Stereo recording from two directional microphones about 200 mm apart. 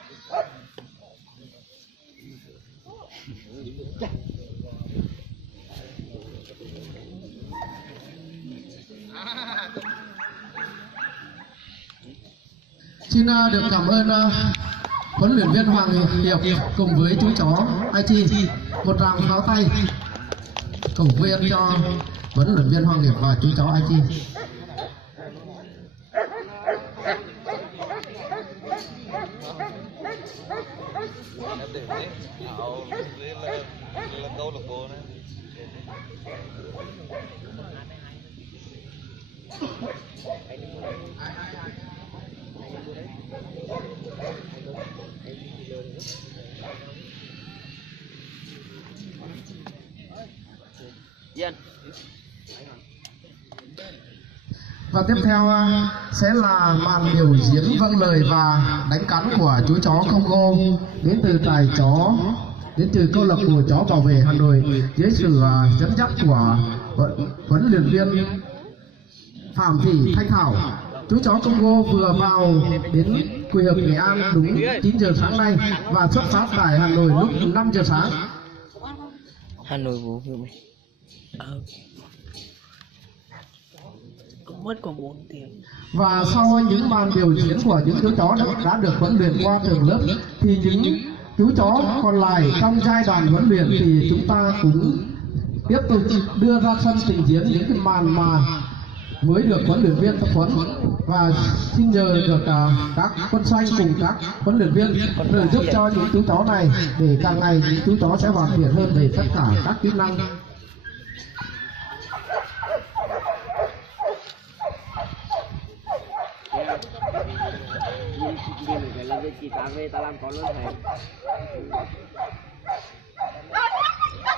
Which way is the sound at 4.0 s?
40° right (ahead or behind).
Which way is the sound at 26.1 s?
10° right (ahead or behind).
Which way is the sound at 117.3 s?
30° right (ahead or behind).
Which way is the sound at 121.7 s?
20° right (ahead or behind).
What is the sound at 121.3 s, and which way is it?
Speech, 10° right (ahead or behind).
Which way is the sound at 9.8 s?
35° right (ahead or behind).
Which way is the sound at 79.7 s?
40° right (ahead or behind).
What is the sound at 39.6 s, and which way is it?
A man's voice, 45° right (ahead or behind).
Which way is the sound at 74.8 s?
50° right (ahead or behind).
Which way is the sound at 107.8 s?
35° right (ahead or behind).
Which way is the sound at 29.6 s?
5° left (ahead or behind).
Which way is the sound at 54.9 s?
50° right (ahead or behind).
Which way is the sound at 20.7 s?
40° right (ahead or behind).